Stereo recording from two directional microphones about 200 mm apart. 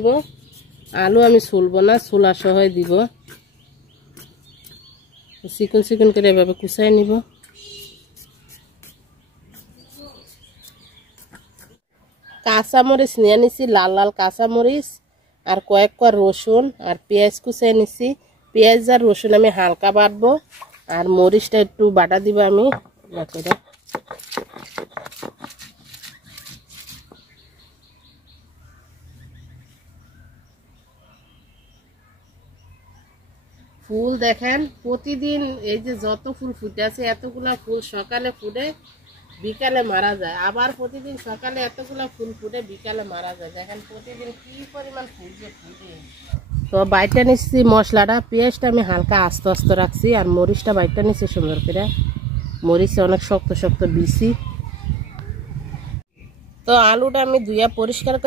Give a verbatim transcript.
आलू आमी सोलबो ना सोला सह দিব चिकन चिकन করে এভাবে কুচাই নিব কাঁচা মরিচ নিয়ে নিছি লাল লাল কাঁচা মরিচ আর কয়েক কোয়া রসুন আর পেঁয়াজ কুচাই নিছি পেঁয়াজ আর রসুন আমি হালকা বাটবো আর মরিচটা একটু বাটা দিব আমি বাটাটা ফুল দেখেন প্রতিদিন এই যে যত ফুল ফুটে আছে এতগুলা ফুল সকালে ফুটে বিকালে মারা যায় আবার প্রতিদিন সকালে এতগুলা ফুল ফুটে বিকালে মারা যায় দেখেন প্রতিদিন কি পরিমাণ ফুল যে ফুটে তো বাইটা নিচ্ছি মশলাটা পেঁয়াজটা আমি হালকা আস্তে আস্তে রাখছি আর মরিচটা বাইটা নিচ্ছি সুন্দর করে মরিচে অনেক শক্ত শক্ত বিছি তো আলুটা আমি ধুইয়া পরিষ্কার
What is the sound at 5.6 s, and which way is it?
Speech, 55° left (ahead or behind).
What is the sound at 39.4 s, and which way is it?
Speech, 40° right (ahead or behind).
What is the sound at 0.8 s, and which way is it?
Speech, 55° left (ahead or behind).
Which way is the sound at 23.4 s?
5° right (ahead or behind).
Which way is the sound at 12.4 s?
25° right (ahead or behind).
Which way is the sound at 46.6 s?
10° right (ahead or behind).